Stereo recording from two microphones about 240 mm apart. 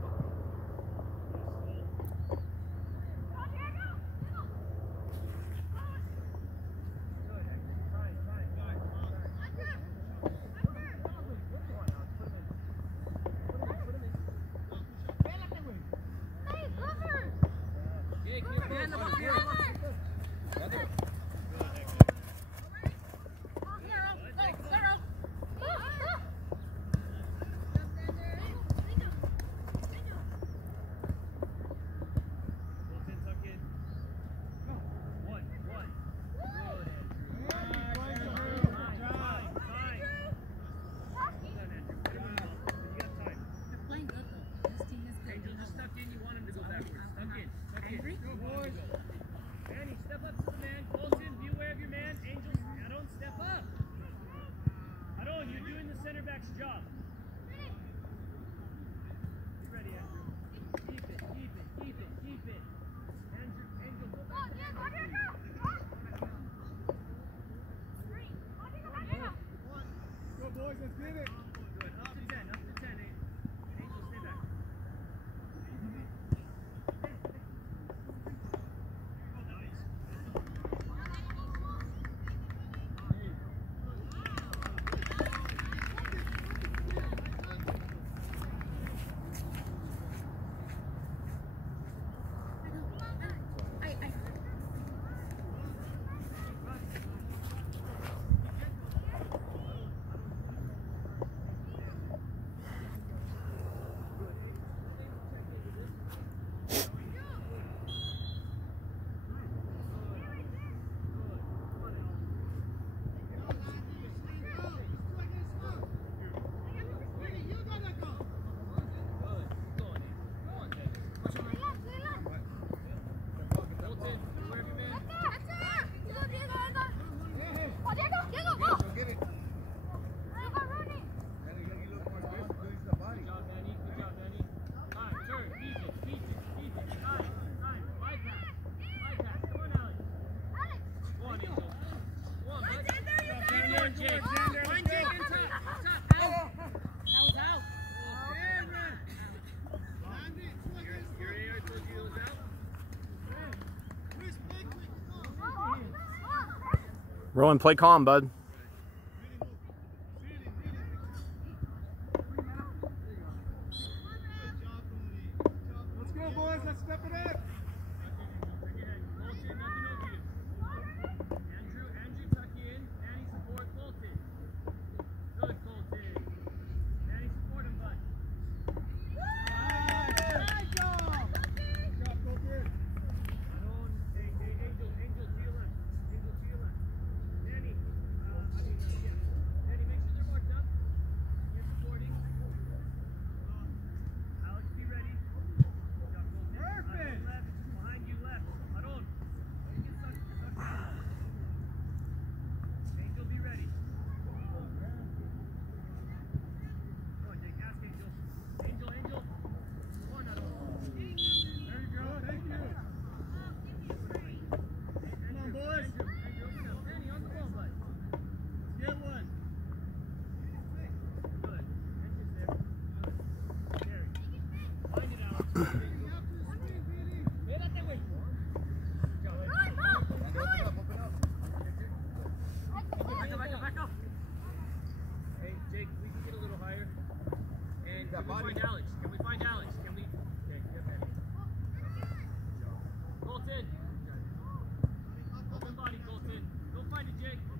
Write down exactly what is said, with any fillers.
Rowan, play calm, bud. Let's go, boys. Let's step it up. Andrew, Andrew, tuck in. Danny, support Colton. Good, Colton. Danny, support him, bud. Nice job. Good job, Colton. Hey, hey, Angel, Angel, to your left. Angel, to your left. Danny, uh, I mean, uh, yeah. Danny, make sure they're marked up. You're supporting. Alex, be ready. Good job, Colton. Perfect. Left, behind you, left. Aron. Get stuck, stuck. Angel, be ready. Go on, Jake, ask Angel. Angel, Angel. Come on, Aron. There you go, thank you. Come on, boys. Danny, on the ball, bud. Let's get one. Good. Andrew's there. Good. Gary. Find it, Alex. Vélate, güey. Go. Run, Mom. Run. Open up. Back up, back up, back up. Hey, Jake, we can get a little higher. And can we find Alex? Can we find Alex? Can we? Okay, get back. Colton. Open body, Colton. Go find it, Jake.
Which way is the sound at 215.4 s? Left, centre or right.
Right.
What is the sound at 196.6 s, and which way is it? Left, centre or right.
Vehicle, right.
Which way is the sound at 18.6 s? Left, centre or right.
Centre.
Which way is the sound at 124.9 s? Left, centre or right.
Centre.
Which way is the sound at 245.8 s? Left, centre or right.
Right.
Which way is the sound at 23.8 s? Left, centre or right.
Right.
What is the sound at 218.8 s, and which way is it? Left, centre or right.
Vehicle, right.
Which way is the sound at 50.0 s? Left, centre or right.
Right.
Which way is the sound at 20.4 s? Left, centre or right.
Centre.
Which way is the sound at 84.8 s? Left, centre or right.
Centre.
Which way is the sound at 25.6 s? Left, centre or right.
Centre.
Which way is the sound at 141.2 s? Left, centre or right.
Right.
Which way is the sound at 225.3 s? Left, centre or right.
Centre.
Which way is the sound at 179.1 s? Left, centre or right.
Right.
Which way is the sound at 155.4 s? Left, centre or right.
Centre.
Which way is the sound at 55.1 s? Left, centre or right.
Right.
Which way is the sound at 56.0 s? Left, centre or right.
Right.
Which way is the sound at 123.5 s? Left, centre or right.
Centre.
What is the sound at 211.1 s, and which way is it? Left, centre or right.
Vehicle, right.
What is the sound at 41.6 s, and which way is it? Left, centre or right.
Chop, right.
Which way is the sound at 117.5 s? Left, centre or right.
Left.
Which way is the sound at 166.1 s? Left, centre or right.
Right.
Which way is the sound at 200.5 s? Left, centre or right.
Centre.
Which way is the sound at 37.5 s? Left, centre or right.
Right.